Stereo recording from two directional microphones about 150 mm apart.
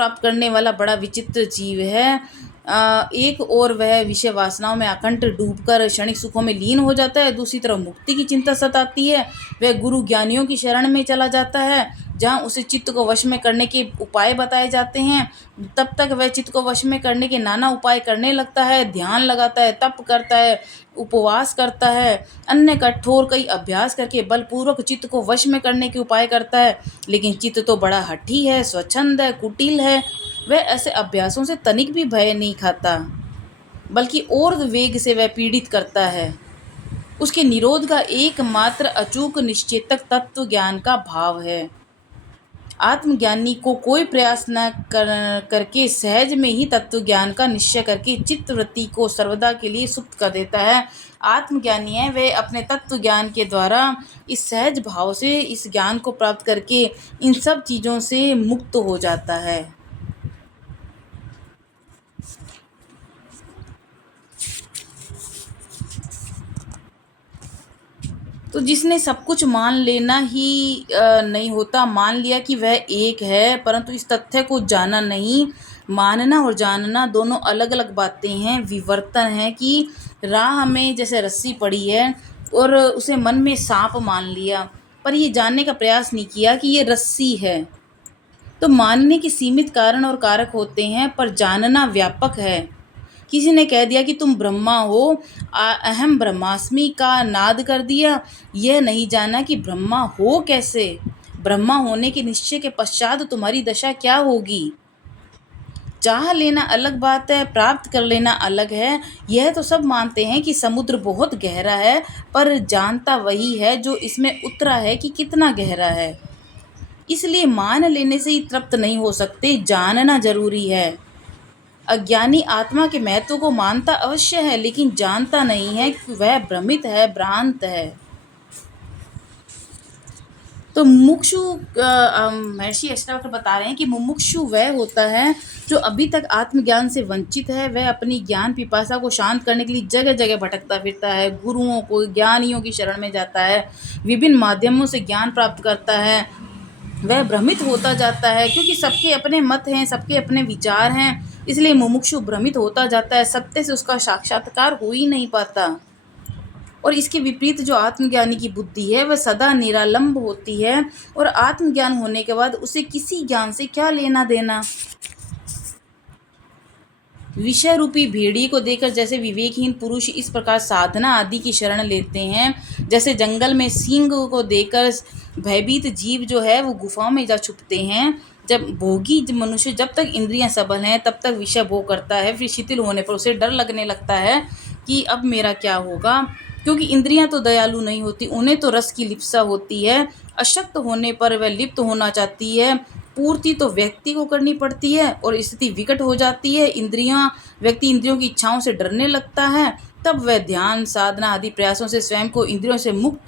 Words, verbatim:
प्राप्त करने वाला बड़ा विचित्र जीव है। आ, एक और वह विषय वासनाओं में अकंठ डूबकर क्षणिक सुखों में लीन हो जाता है, दूसरी तरफ मुक्ति की चिंता सताती है। वह गुरु ज्ञानियों की शरण में चला जाता है जहाँ उसे चित्त को वश में करने के उपाय बताए जाते हैं। तब तक वह चित्त को वश में करने के नाना उपाय करने लगता है, ध्यान लगाता है, तप करता है, उपवास करता है, अन्य कठोर कई अभ्यास करके बलपूर्वक चित्त को वश में करने के उपाय करता है। लेकिन चित्त तो बड़ा हठी है, स्वच्छंद है, कुटिल है। वह ऐसे अभ्यासों से तनिक भी भय नहीं खाता, बल्कि और वेग से वह पीड़ित करता है। उसके निरोध का एकमात्र अचूक निश्चेतक तत्व ज्ञान का भाव है। आत्मज्ञानी को कोई प्रयास न कर करके सहज में ही तत्व ज्ञान का निश्चय करके चित्त वृत्ति को सर्वदा के लिए सुप्त कर देता है। आत्मज्ञानी है वे अपने तत्व ज्ञान के द्वारा इस सहज भाव से इस ज्ञान को प्राप्त करके इन सब चीज़ों से मुक्त हो जाता है। तो जिसने सब कुछ मान लेना ही नहीं होता, मान लिया कि वह एक है, परंतु इस तथ्य को जाना नहीं। मानना और जानना दोनों अलग अलग बातें हैं, विवर्तन है कि राह में जैसे रस्सी पड़ी है और उसे मन में सांप मान लिया, पर ये जानने का प्रयास नहीं किया कि ये रस्सी है। तो मानने के सीमित कारण और कारक होते हैं, पर जानना व्यापक है। किसी ने कह दिया कि तुम ब्रह्मा हो, अहम ब्रह्मास्मि का नाद कर दिया, यह नहीं जाना कि ब्रह्मा हो कैसे। ब्रह्मा होने के निश्चय के पश्चात तुम्हारी दशा क्या होगी। चाह लेना अलग बात है, प्राप्त कर लेना अलग है। यह तो सब मानते हैं कि समुद्र बहुत गहरा है, पर जानता वही है जो इसमें उतरा है कि कितना गहरा है। इसलिए मान लेने से ही तृप्त नहीं हो सकते, जानना जरूरी है। अज्ञानी आत्मा के महत्व को मानता अवश्य है, लेकिन जानता नहीं है कि वह भ्रमित है, भ्रांत है। तो मुमुक्षु महर्षि अष्टावक्र बता रहे हैं कि मुमुक्षु वह होता है जो अभी तक आत्मज्ञान से वंचित है। वह अपनी ज्ञान पिपासा को शांत करने के लिए जगह जगह भटकता फिरता है, गुरुओं को, ज्ञानियों की शरण में जाता है, विभिन्न माध्यमों से ज्ञान प्राप्त करता है। वह भ्रमित होता जाता है क्योंकि सबके अपने मत हैं, सबके अपने विचार हैं, इसलिए मुमुक्षु भ्रमित होता जाता है, सत्य से उसका साक्षात्कार हो ही नहीं पाता। और इसके विपरीत जो आत्मज्ञानी की बुद्धि है वह सदा निरालंब होती है, और आत्मज्ञान होने के बाद उसे किसी ज्ञान से क्या लेना देना। विषय रूपी भेड़िए को देखकर जैसे विवेकहीन पुरुष इस प्रकार साधना आदि की शरण लेते हैं, जैसे जंगल में सिंह को देखकर भयभीत जीव जो है वो गुफाओं में जा छुपते हैं। जब भोगी मनुष्य जब तक इंद्रियां सबल हैं तब तक विषय भोग करता है, फिर शिथिल होने पर उसे डर लगने लगता है कि अब मेरा क्या होगा, क्योंकि इंद्रियां तो दयालु नहीं होती, उन्हें तो रस की लिप्सा होती है। अशक्त होने पर वह लिप्त होना चाहती है, पूर्ति तो व्यक्ति को करनी पड़ती है और स्थिति विकट हो जाती है। इंद्रियां व्यक्ति इंद्रियों की इच्छाओं से डरने लगता है, तब वह ध्यान साधना आदि प्रयासों से स्वयं को इंद्रियों से मुक्त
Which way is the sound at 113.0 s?
20° left (ahead or behind).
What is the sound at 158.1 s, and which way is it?
Speech, 20° left (ahead or behind).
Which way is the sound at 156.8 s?
20° left (ahead or behind).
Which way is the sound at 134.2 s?
20° left (ahead or behind).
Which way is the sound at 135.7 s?
25° left (ahead or behind).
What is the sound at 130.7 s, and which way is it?
A woman's voice, 20° left (ahead or behind).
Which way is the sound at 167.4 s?
20° left (ahead or behind).